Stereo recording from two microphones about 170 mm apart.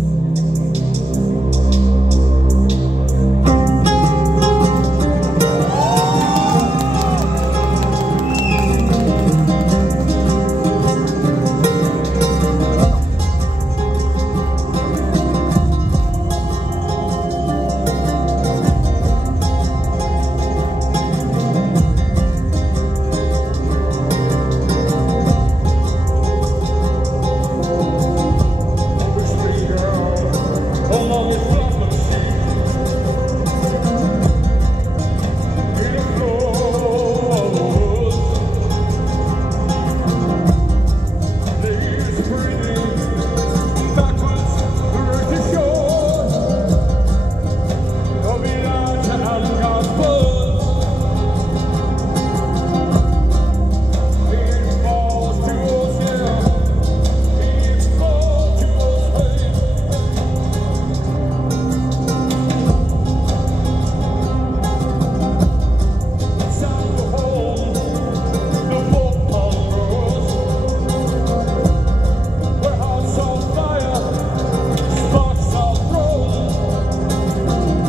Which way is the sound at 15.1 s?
40° right (ahead or behind).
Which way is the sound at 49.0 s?
40° right (ahead or behind).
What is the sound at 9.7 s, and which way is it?
Music, 40° right (ahead or behind).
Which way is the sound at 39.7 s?
40° right (ahead or behind).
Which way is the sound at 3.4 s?
40° right (ahead or behind).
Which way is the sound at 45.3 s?
35° right (ahead or behind).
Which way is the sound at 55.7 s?
40° right (ahead or behind).